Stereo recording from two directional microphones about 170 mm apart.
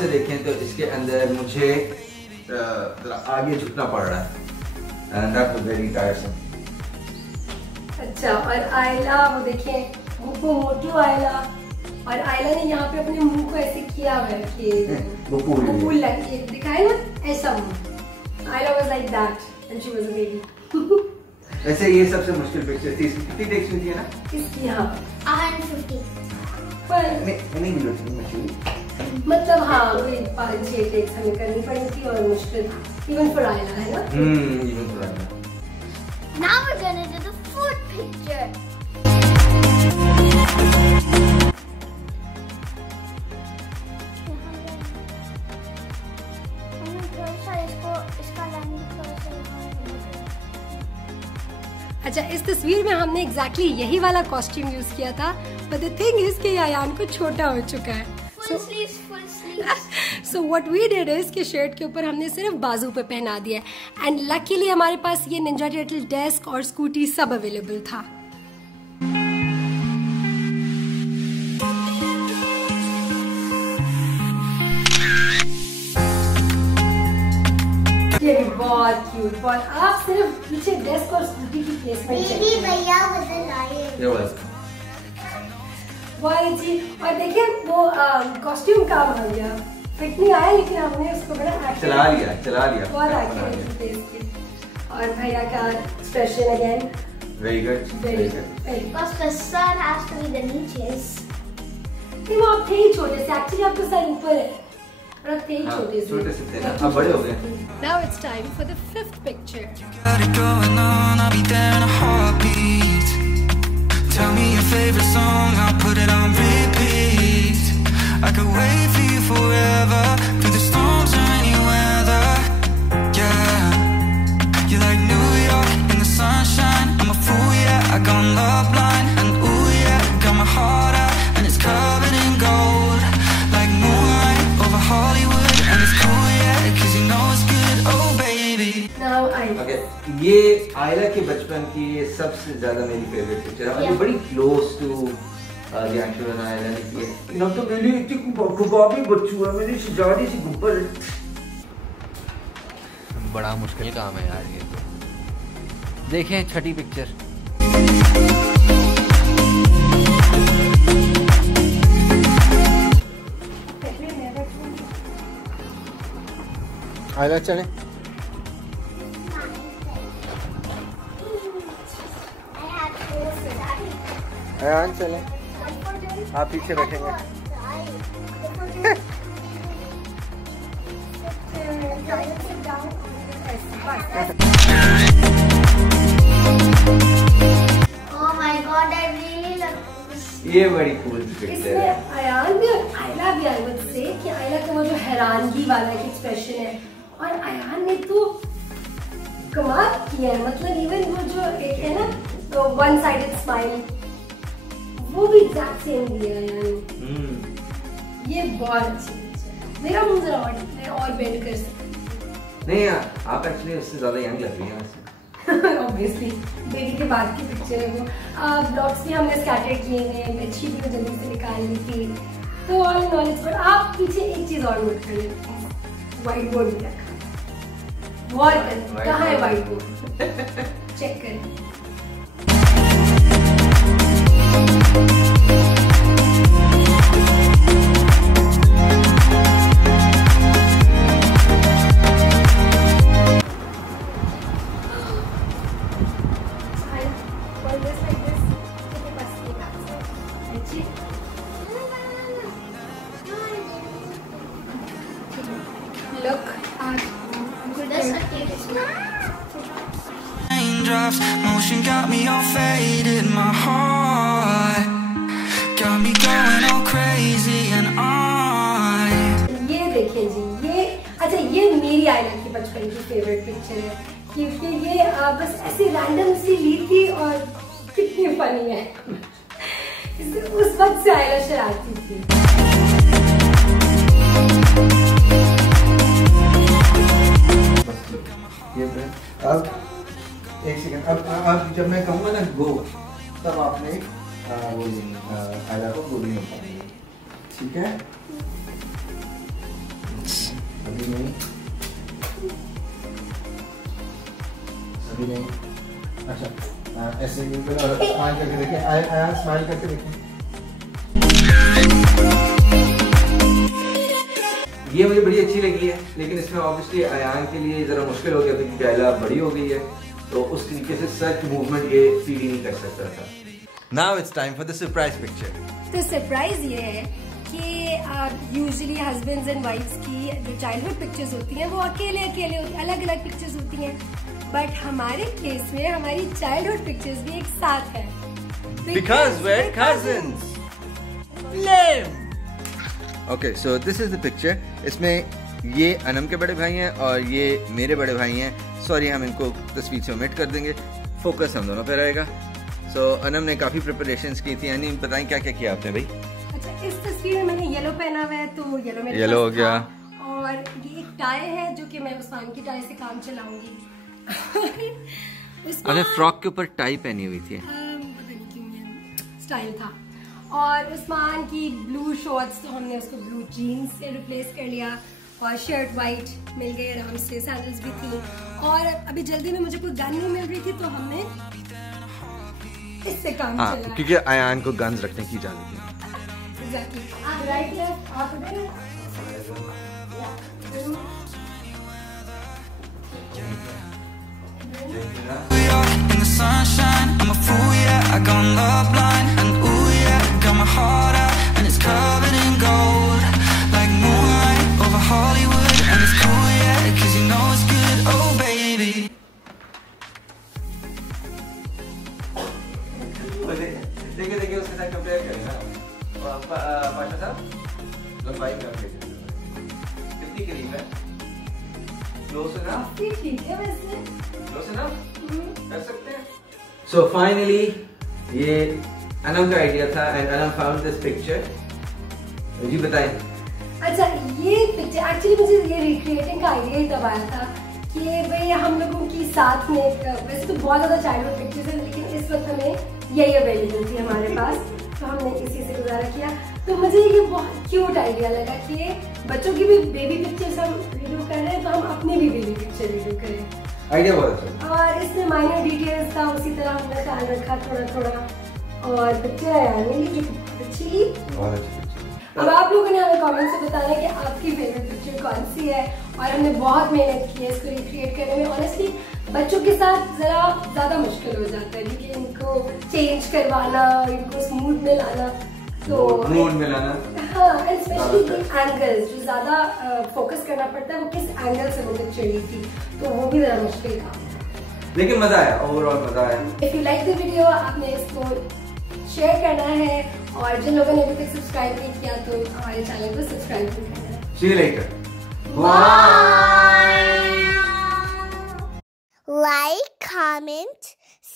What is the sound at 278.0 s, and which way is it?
A woman's voice, centre (ahead or behind).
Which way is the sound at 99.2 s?
5° right (ahead or behind).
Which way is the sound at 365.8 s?
5° right (ahead or behind).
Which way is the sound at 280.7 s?
10° right (ahead or behind).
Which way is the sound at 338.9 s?
5° left (ahead or behind).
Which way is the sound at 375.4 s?
55° left (ahead or behind).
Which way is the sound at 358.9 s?
10° right (ahead or behind).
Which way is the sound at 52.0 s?
Centre (ahead or behind).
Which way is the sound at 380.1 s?
Centre (ahead or behind).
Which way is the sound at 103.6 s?
10° right (ahead or behind).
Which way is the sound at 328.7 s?
10° right (ahead or behind).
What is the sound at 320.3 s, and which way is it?
Speech, centre (ahead or behind).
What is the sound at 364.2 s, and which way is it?
A woman's voice, 55° left (ahead or behind).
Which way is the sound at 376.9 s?
60° left (ahead or behind).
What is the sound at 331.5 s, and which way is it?
A woman's voice, 10° right (ahead or behind).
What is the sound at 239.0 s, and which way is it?
Music, centre (ahead or behind).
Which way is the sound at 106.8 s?
10° left (ahead or behind).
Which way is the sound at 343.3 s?
15° right (ahead or behind).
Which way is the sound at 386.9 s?
Centre (ahead or behind).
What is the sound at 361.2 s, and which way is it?
A man's voice, centre (ahead or behind).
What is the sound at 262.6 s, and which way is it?
Music, centre (ahead or behind).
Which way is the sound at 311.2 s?
Centre (ahead or behind).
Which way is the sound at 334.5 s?
10° right (ahead or behind).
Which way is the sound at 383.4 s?
5° left (ahead or behind).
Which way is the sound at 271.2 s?
Centre (ahead or behind).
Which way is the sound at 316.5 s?
Centre (ahead or behind).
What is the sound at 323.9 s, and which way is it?
Speech, centre (ahead or behind).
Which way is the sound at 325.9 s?
10° right (ahead or behind).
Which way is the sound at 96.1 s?
10° right (ahead or behind).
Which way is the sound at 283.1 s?
Centre (ahead or behind).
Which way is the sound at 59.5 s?
Centre (ahead or behind).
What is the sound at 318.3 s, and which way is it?
Speech, centre (ahead or behind).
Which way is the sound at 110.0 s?
Centre (ahead or behind).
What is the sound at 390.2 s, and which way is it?
Music, centre (ahead or behind).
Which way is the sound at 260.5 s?
Centre (ahead or behind).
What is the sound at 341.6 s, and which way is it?
Speech, 5° left (ahead or behind).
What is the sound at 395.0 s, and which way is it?
Music, centre (ahead or behind).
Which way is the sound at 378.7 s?
55° left (ahead or behind).